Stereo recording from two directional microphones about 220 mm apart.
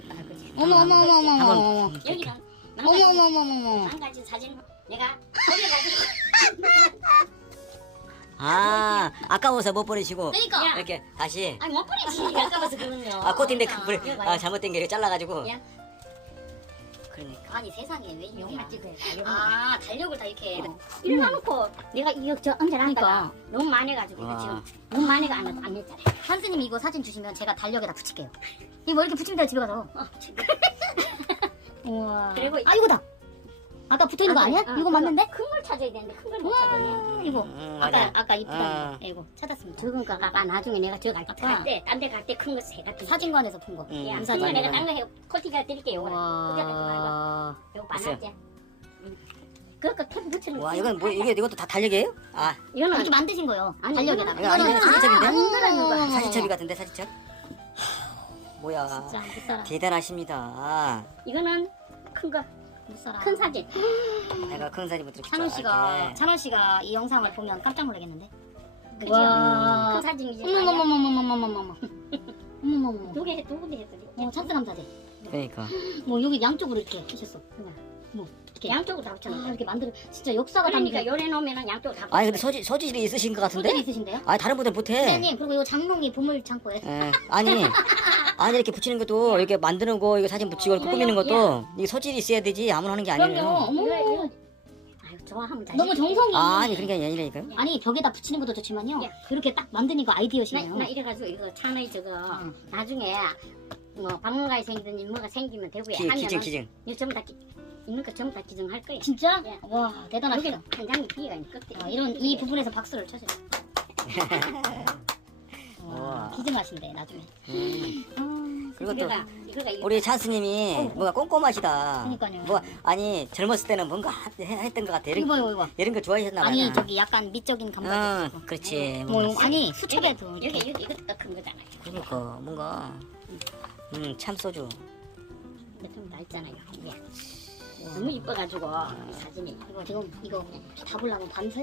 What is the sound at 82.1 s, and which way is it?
Speech, 5° left (ahead or behind).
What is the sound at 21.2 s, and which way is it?
Speech, 20° right (ahead or behind).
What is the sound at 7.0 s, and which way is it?
Music, 35° left (ahead or behind).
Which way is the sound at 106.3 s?
Centre (ahead or behind).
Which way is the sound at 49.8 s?
15° right (ahead or behind).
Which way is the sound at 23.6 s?
25° right (ahead or behind).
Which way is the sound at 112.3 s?
25° left (ahead or behind).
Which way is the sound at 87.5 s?
20° right (ahead or behind).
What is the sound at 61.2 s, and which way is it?
Speech, 20° right (ahead or behind).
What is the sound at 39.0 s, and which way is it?
Speech, 30° left (ahead or behind).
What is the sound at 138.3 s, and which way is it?
Speech, 15° right (ahead or behind).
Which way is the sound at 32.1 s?
25° left (ahead or behind).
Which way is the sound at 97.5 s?
25° left (ahead or behind).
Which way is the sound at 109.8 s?
45° left (ahead or behind).